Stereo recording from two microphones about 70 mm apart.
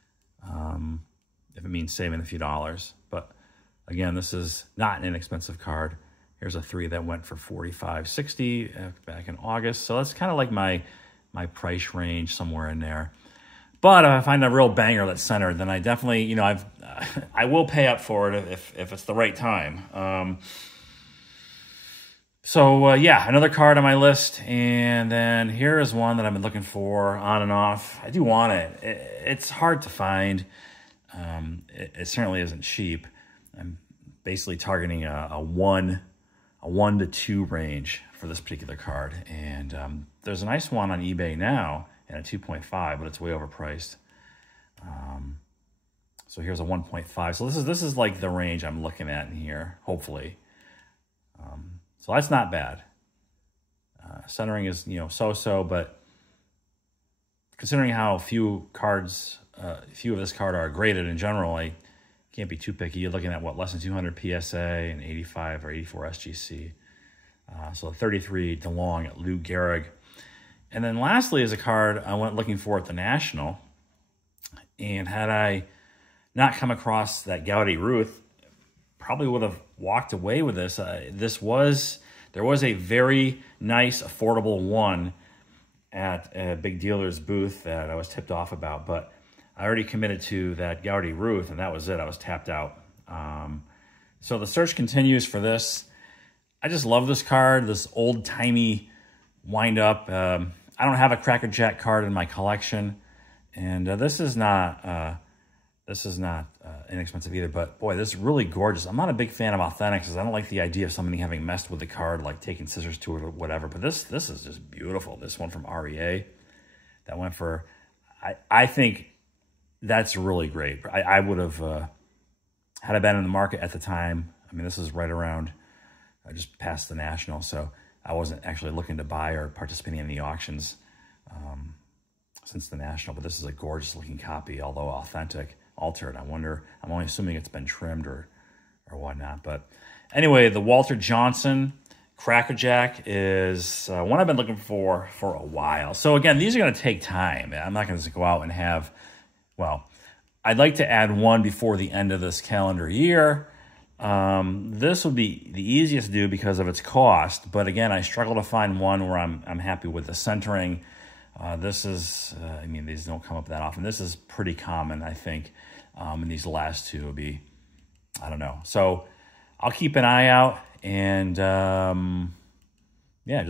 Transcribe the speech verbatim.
um, if it means saving a few dollars. But again, this is not an inexpensive card. Here's a three that went for forty-five sixty back in August. So that's kind of like my, my price range, somewhere in there. But if I find a real banger that's centered, then I definitely, you know, I've, I will pay up for it if, if it's the right time. Um, so, uh, yeah, another card on my list. And then here is one that I've been looking for on and off. I do want it. it it's hard to find. Um, it, it certainly isn't cheap. I'm basically targeting a, a one... a one to two range for this particular card. And um, there's a nice one on eBay now at a two point five, but it's way overpriced. Um, so here's a one point five. So this is this is like the range I'm looking at in here, hopefully. Um, so that's not bad. Uh, centering is, you know, so-so, but considering how few cards, uh, few of this card are graded in general, I can't be too picky. You're looking at, what, less than two hundred P S A and eighty-five or eighty-four S G C. Uh, so thirty-three DeLong at Lou Gehrig. And then lastly is a card I went looking for at the National. And had I not come across that Gowdy Ruth, probably would have walked away with this. Uh, this was, there was a very nice, affordable one at a big dealer's booth that I was tipped off about, but I already committed to that Gowdy Ruth, and that was it. I was tapped out. Um, so the search continues for this. I just love this card, this old-timey wind-up. Um, I don't have a Cracker Jack card in my collection, and uh, this is not uh, this is not uh, inexpensive either. But boy, this is really gorgeous. I'm not a big fan of authentics, because I don't like the idea of somebody having messed with the card, like taking scissors to it or whatever. But this this is just beautiful. This one from R E A that went for, I I think. That's really great. I, I would have, uh, had I been in the market at the time, I mean, this is right around, uh, just past the National, so I wasn't actually looking to buy or participating in the auctions um, since the National, but this is a gorgeous looking copy, although authentic, altered. I wonder, I'm only assuming it's been trimmed or, or whatnot. But anyway, the Walter Johnson Cracker Jack is uh, one I've been looking for for a while. So again, these are going to take time. I'm not going to go out and have... Well, I'd like to add one before the end of this calendar year. Um, this would be the easiest to do because of its cost. But again, I struggle to find one where I'm, I'm happy with the centering. Uh, this is, uh, I mean, these don't come up that often. This is pretty common, I think. Um, and these last two will be, I don't know. So I'll keep an eye out and, um, yeah, just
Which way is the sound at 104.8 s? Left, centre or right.
Centre.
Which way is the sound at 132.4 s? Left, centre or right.
Left.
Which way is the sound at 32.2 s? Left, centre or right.
Left.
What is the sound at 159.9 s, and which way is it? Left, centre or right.
Speech, left.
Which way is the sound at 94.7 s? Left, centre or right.
Left.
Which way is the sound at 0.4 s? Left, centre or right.
Centre.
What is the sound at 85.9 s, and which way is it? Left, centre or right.
Speech, left.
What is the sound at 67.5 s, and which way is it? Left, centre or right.
Speech, left.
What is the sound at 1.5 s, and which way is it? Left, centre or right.
Speech, centre.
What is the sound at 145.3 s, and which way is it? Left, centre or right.
Speech, left.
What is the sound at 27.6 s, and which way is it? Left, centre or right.
Speech, left.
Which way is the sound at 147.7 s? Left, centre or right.
Left.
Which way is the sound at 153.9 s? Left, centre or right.
Left.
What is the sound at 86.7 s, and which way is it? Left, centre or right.
Speech, left.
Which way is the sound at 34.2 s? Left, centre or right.
Left.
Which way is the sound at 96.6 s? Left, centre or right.
Centre.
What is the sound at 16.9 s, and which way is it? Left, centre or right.
Speech, left.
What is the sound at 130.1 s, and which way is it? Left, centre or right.
Speech, left.